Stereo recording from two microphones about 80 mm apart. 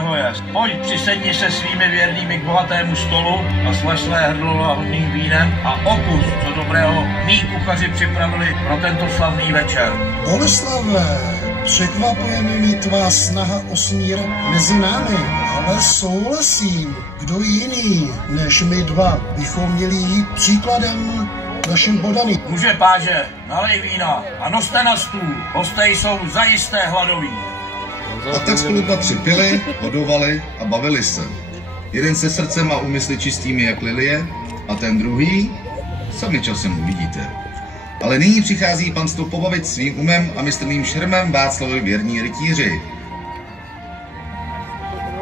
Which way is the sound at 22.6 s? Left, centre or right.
Left.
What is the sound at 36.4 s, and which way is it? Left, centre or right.
Speech, centre.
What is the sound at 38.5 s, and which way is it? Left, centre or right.
A man's voice, left.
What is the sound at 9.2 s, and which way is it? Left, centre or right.
Speech, left.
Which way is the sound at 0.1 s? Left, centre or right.
Centre.